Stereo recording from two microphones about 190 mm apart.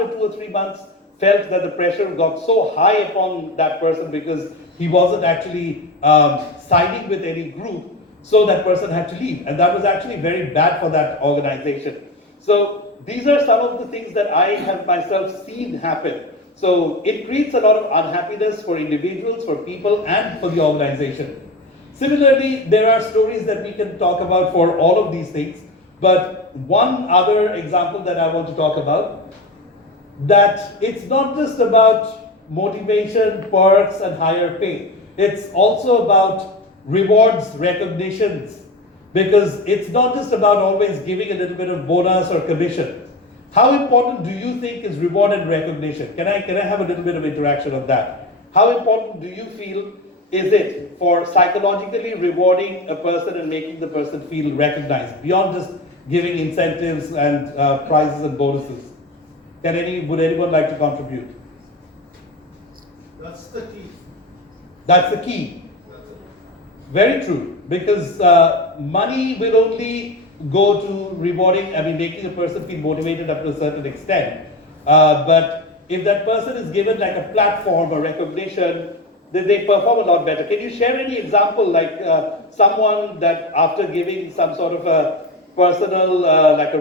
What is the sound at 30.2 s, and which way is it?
A man's voice, 35° left (ahead or behind).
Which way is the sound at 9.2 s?
35° left (ahead or behind).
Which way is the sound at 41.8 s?
35° left (ahead or behind).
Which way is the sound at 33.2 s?
40° left (ahead or behind).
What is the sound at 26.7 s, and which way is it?
A man's voice, 35° left (ahead or behind).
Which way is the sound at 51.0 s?
35° left (ahead or behind).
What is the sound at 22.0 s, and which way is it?
A man's voice, 35° left (ahead or behind).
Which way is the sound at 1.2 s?
35° left (ahead or behind).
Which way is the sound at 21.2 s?
40° left (ahead or behind).